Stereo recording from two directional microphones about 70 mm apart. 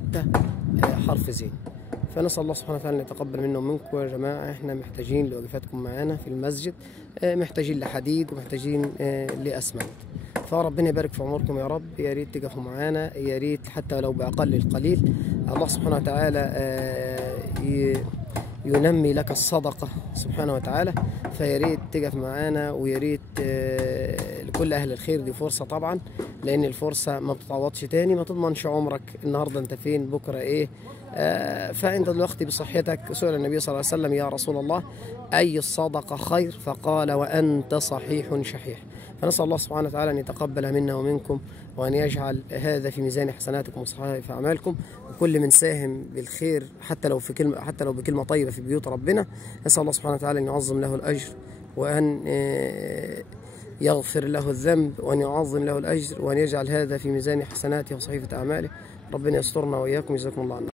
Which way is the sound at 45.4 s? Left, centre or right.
Left.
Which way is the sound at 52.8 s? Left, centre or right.
Centre.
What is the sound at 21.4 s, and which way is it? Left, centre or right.
Speech, centre.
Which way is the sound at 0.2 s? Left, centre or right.
Left.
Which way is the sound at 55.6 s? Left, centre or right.
Left.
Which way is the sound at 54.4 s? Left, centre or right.
Left.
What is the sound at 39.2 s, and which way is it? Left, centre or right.
Speech, left.